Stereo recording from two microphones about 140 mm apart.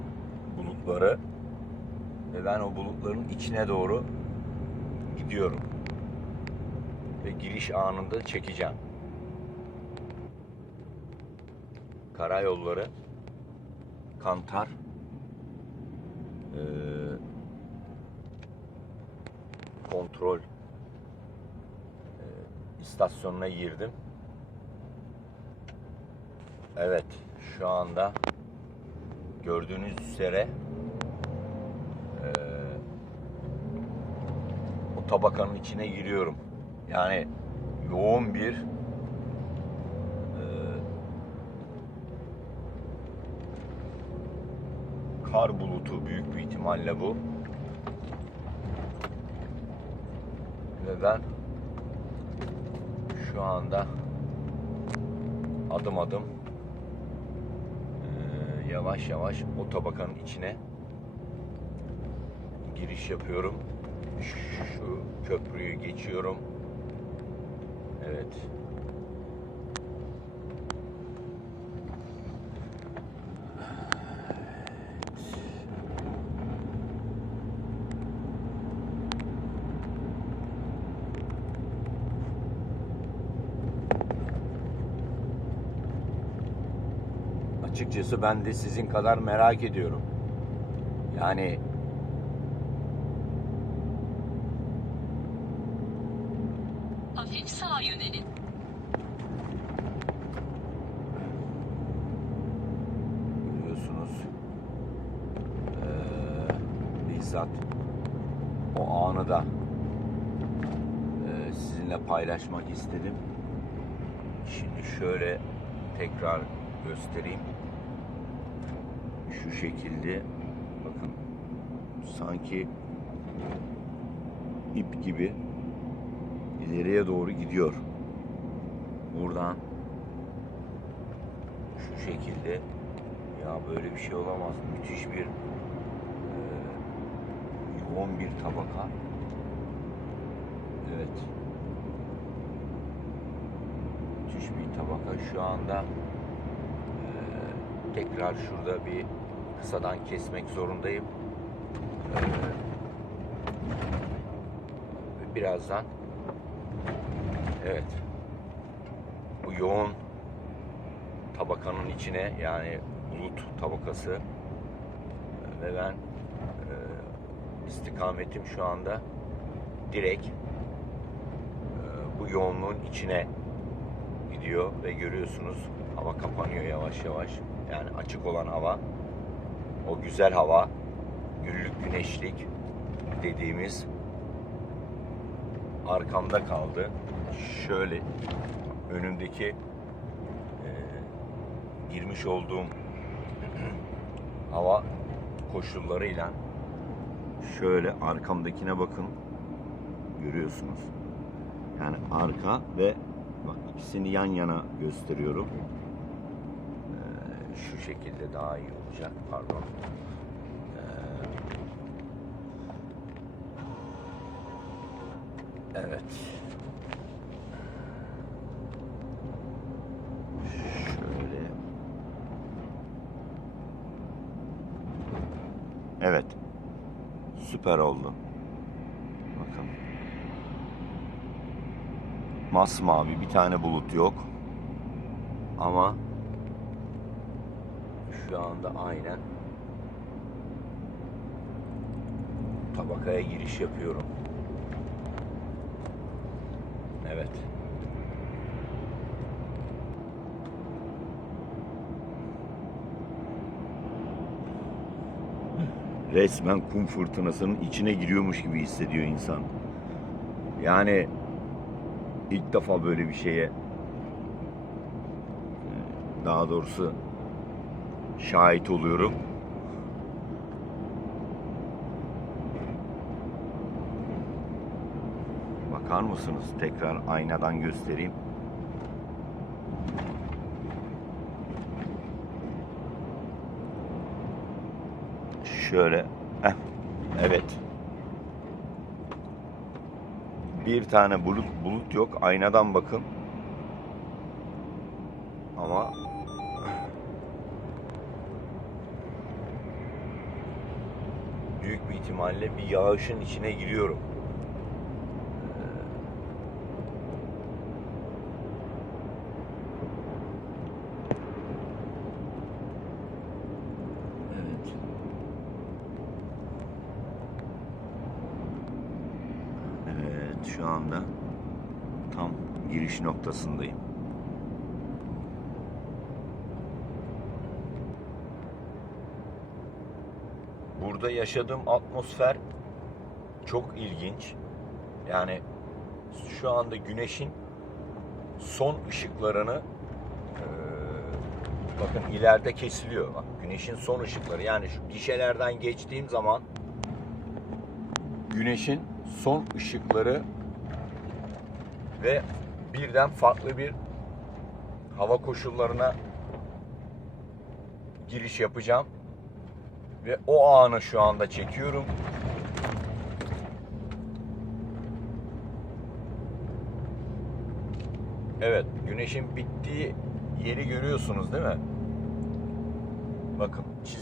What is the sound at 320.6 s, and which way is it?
Vehicle, centre (ahead or behind).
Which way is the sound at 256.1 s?
60° right (ahead or behind).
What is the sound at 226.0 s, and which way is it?
Vehicle, 25° right (ahead or behind).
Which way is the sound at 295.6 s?
20° right (ahead or behind).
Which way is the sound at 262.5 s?
10° right (ahead or behind).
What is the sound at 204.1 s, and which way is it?
Speech, 25° right (ahead or behind).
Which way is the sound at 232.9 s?
40° right (ahead or behind).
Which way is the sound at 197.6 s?
10° right (ahead or behind).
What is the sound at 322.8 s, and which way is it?
Speech, 10° left (ahead or behind).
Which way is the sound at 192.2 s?
Centre (ahead or behind).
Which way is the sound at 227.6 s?
35° right (ahead or behind).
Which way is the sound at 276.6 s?
15° right (ahead or behind).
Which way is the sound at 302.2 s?
10° right (ahead or behind).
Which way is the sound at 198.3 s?
25° right (ahead or behind).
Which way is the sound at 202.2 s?
35° right (ahead or behind).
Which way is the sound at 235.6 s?
20° right (ahead or behind).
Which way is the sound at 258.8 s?
90° right.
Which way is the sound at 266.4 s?
10° right (ahead or behind).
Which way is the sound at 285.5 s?
20° right (ahead or behind).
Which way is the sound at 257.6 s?
65° right (ahead or behind).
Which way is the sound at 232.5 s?
25° right (ahead or behind).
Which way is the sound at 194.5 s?
Centre (ahead or behind).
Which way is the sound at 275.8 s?
5° right (ahead or behind).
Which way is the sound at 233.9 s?
25° right (ahead or behind).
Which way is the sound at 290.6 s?
35° right (ahead or behind).